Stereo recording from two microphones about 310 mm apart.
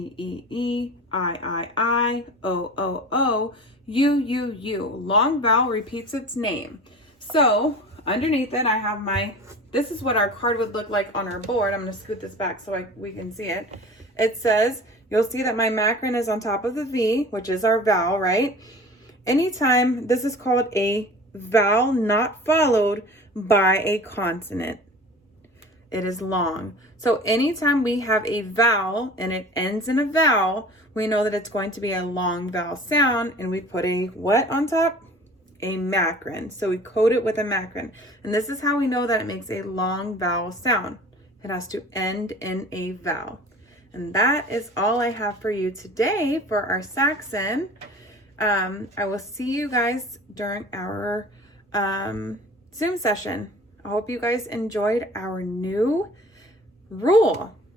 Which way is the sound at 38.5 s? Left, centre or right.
Centre.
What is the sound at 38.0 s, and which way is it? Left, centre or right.
Speech, centre.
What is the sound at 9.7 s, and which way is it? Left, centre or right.
Speech, centre.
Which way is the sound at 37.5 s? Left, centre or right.
Left.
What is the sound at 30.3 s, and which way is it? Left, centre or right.
A man's voice, left.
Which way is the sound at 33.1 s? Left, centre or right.
Centre.